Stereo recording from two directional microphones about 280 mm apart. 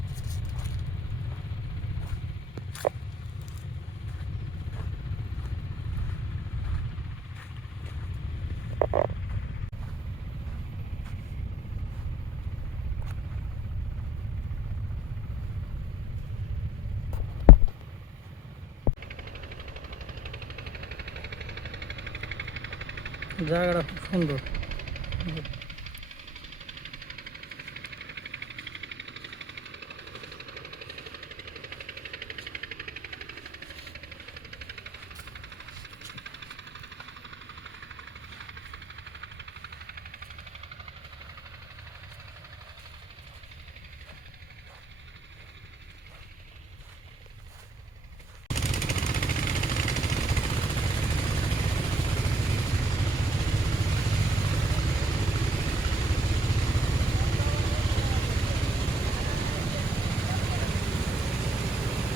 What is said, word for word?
জায়গাটা খুব সুন্দর।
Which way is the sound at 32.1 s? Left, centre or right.
Right.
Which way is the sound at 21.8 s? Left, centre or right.
Right.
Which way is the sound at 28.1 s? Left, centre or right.
Right.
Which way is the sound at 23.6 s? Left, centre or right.
Right.